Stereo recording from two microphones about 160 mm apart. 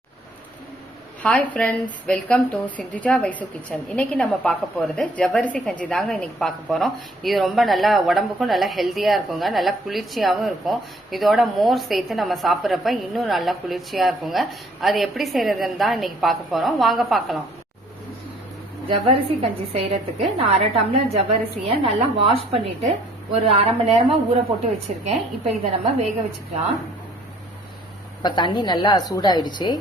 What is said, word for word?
Hi friends, welcome to Sindhuja வைசு kitchen. இன்னைக்கு நம்ம பார்க்க போறது ஜவ்வரிசி கஞ்சி தாங்க. இன்னைக்கு பார்க்க போறோம். இது ரொம்ப நல்லா உடம்புக்கும் நல்லா ஹெல்தியா இருக்குங்க, நல்லா குளிர்ச்சியாவும் இருக்கும். இதோட மோர் சேர்த்து நம்ம சாப்பிட்றப்ப இன்னும் நல்லா குளிர்ச்சியா இருக்குங்க. அது எப்படி செய்யறதுன்னு தான் இன்னைக்கு பார்க்க போறோம். வாங்க பார்க்கலாம். ஜவ்வரிசி கஞ்சி செய்யறதுக்கு நான் அரை டம்ளர் ஜவ்வரிசிய நல்லா வாஷ் பண்ணிட்டு ஒரு அரை மணி நேரமா ஊற போட்டு வச்சிருக்கேன். இப்ப இதை நம்ம வேக வச்சுக்கலாம். இப்ப தண்ணி நல்லா சூடாயிடுச்சு.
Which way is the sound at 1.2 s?
10° left (ahead or behind).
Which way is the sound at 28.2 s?
30° left (ahead or behind).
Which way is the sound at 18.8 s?
35° right (ahead or behind).